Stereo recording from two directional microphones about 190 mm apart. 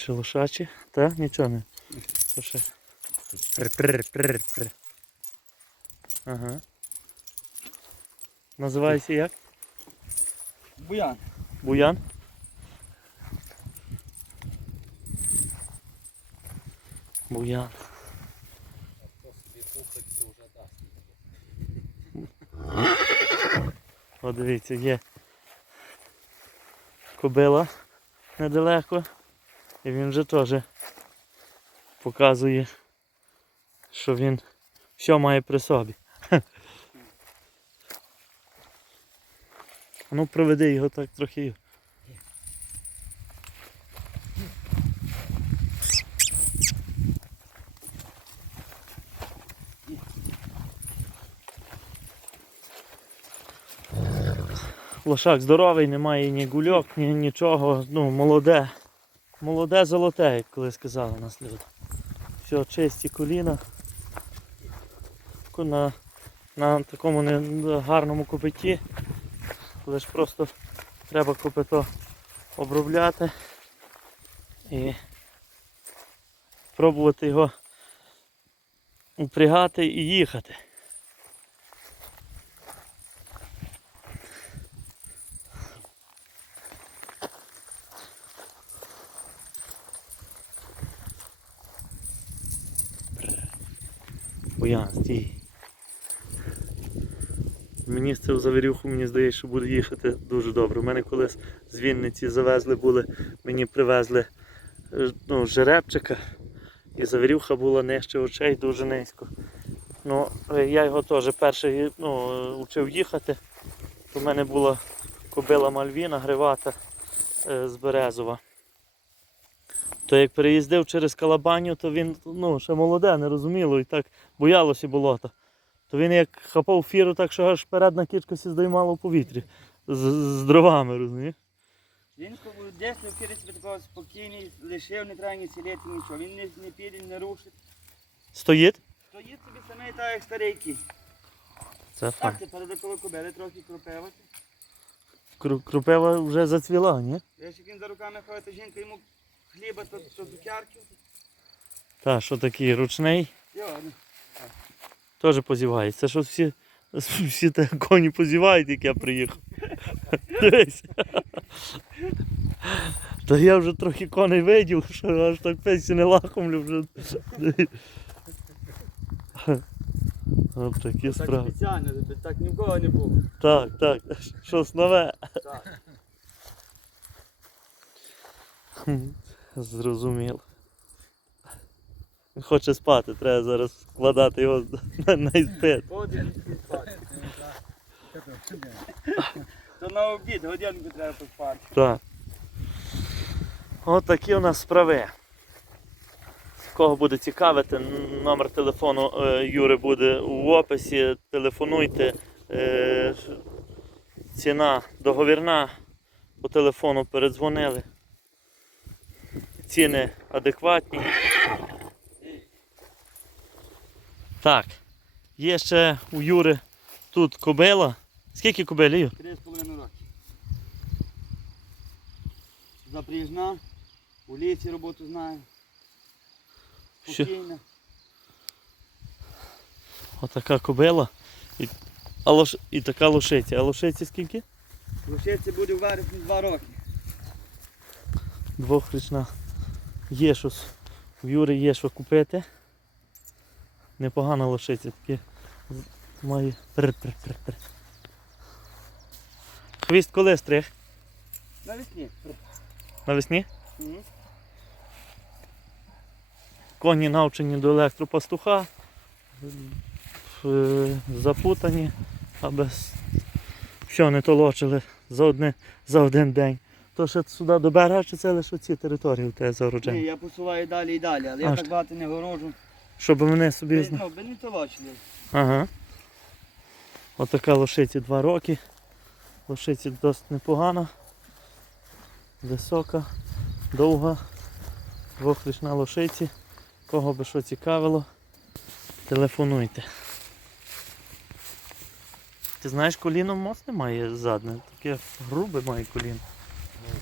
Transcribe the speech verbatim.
Шелушачі, так? Нічого не. То ще. Пр-пр-пр-пр. Ага. Називається як? Буян. Буян? Буян. О, дивіться, є кобила недалеко. І він вже теж показує, що він все має при собі. Ну, проведи його так трохи. Лошак здоровий, немає ні гульок, ні нічого, ну, молоде. Молоде золоте, як коли сказали нас люди. Все, чисті коліна. На, на такому не гарному копиті. Лише просто треба копито обробляти і пробувати його упрягати і їхати. Буян, стій. Мені з цього завірюху, мені здається, що буде їхати дуже добре. У мене колись з Вінниці завезли були, мені привезли ну, жеребчика. І завірюха була нижче очей, дуже низько. Ну, я його теж перший ну, вчив їхати. У мене була кобила Мальвіна, гривата е, з Березова. То як переїздив через Калабаню, то він ну, ще молоде, не розуміло, і так боялося болота. То він як хапав фіру, так що аж передна кічка сі здіймала в повітрі. З, з дровами, розумієш? Він десь в фірі себе такого спокійний, лишив, не треба ні сілити, нічого. Він не, не піде, не рушить. Стоїть? Стоїть собі самий так, як старий кінь. Це факт. Так, тепер до коло кобили трохи кропивати. Кропива вже зацвіла, ні? Якщо він за руками ходить, то жінка йому хліба, то, то цукерки. Так, що такий ручний? Йо, ну. Теж позівають. Це що всі, всі те коні позівають, як я приїхав. Дивись. Та я вже трохи коней видів, що аж так пенсі не лахомлю вже. Ось такі справи. Так спеціально, так ні в кого не було. Так, так, щось нове. Так. Зрозуміло. Він хоче спати, треба зараз вкладати його на, на іспит. Ходить і спати. То на обід, годинку треба поспати. Так. От такі у нас справи. Кого буде цікавити, номер телефону е, Юри буде у описі. Телефонуйте. Е, ціна договірна. По телефону передзвонили. Ціни адекватні. Так, є ще у Юри тут кобила. Скільки кобилі, Юр? Три з половиною роки. Запряжна, у лісі роботу знає. Спокійна. Отака кобила. І, а лош... і така лошиця. А лошиці скільки? Лошиці буде у вересні два роки. Двохрічна. Є щось. У Юри є що купити. Непогана лошиця, таке має пр-пр-пр-пр. Хвіст коли стриг? Навесні. Навесні? Угу. Коні навчені до електропастуха, запутані, аби все не толочили за, одне, за один день. То ще сюди до берега, чи це лише ці території у тебе загороджені? Ні, я посуваю далі і далі, але а я так багато не горожу. Щоб вони собі знали. Ну, би не толочили. Ага. Отака лошиці два роки. Лошиці досить непогана. Висока, довга. Двохрічна лошиці. Кого би що цікавило, телефонуйте. Ти знаєш, коліно моцне має задне, таке грубе має коліно.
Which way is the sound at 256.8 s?
Centre (ahead or behind).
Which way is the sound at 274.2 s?
20° left (ahead or behind).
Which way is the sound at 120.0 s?
Centre (ahead or behind).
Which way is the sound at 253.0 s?
5° left (ahead or behind).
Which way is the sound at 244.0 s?
Centre (ahead or behind).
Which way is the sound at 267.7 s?
Centre (ahead or behind).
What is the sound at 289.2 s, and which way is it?
Speech, centre (ahead or behind).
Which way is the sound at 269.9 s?
30° right (ahead or behind).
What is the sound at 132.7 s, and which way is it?
Speech, 25° left (ahead or behind).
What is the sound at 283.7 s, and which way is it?
Speech, 5° left (ahead or behind).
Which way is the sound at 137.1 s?
20° left (ahead or behind).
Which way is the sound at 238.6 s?
Centre (ahead or behind).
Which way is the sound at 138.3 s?
Centre (ahead or behind).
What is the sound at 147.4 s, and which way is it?
Speech, 5° right (ahead or behind).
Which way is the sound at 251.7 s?
15° left (ahead or behind).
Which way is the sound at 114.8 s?
10° left (ahead or behind).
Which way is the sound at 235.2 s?
60° left (ahead or behind).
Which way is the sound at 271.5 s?
5° left (ahead or behind).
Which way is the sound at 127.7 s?
15° right (ahead or behind).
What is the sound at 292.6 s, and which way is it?
Speech, centre (ahead or behind).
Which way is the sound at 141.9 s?
5° right (ahead or behind).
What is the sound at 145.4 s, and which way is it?
Speech, centre (ahead or behind).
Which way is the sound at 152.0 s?
5° right (ahead or behind).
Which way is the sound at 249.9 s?
Centre (ahead or behind).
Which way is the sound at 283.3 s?
Centre (ahead or behind).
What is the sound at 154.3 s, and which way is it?
Speech, 10° left (ahead or behind).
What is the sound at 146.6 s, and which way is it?
Speech, 15° right (ahead or behind).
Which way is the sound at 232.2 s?
5° left (ahead or behind).